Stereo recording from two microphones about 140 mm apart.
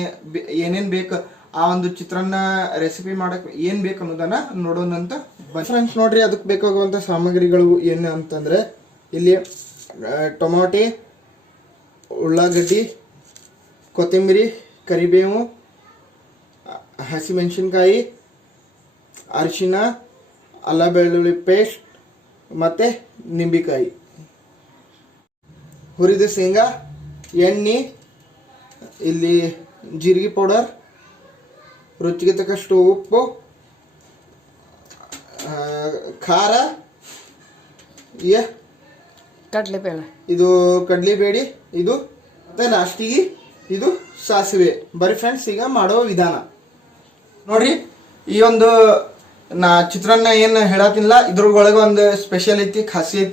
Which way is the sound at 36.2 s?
90° left.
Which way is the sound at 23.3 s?
50° left (ahead or behind).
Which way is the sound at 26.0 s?
75° left (ahead or behind).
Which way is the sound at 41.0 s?
70° left (ahead or behind).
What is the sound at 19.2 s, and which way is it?
Speech, 65° left (ahead or behind).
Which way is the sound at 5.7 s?
70° left (ahead or behind).